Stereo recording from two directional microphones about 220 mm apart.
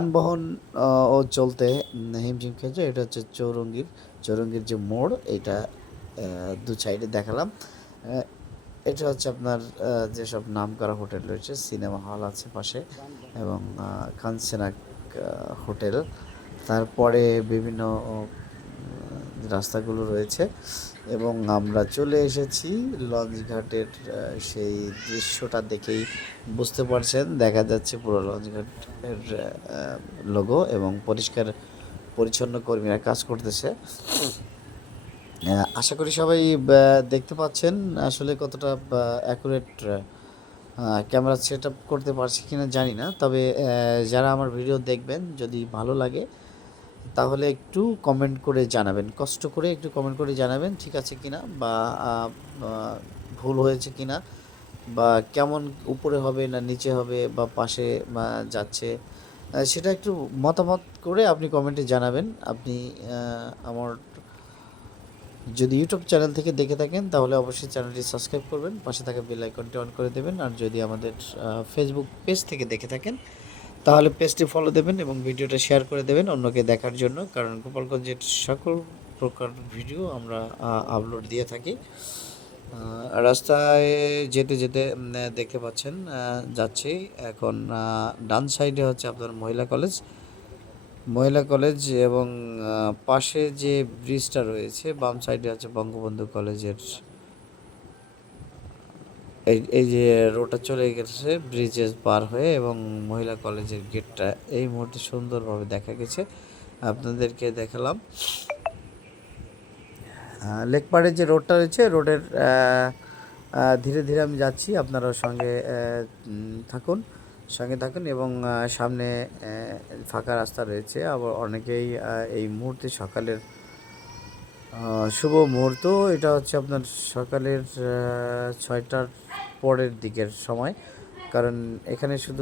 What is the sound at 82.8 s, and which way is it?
Speech, 20° left (ahead or behind).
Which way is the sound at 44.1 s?
20° left (ahead or behind).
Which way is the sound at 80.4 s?
25° left (ahead or behind).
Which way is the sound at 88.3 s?
25° left (ahead or behind).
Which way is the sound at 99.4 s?
25° left (ahead or behind).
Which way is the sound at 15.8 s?
15° left (ahead or behind).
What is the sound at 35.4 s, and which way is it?
Speech, 15° left (ahead or behind).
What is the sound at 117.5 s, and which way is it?
Speech, 10° left (ahead or behind).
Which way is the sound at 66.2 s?
20° left (ahead or behind).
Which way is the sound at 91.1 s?
25° left (ahead or behind).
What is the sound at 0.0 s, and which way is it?
Speech, 15° left (ahead or behind).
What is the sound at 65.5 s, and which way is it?
A man's voice, 15° left (ahead or behind).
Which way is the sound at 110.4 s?
10° left (ahead or behind).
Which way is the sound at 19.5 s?
15° left (ahead or behind).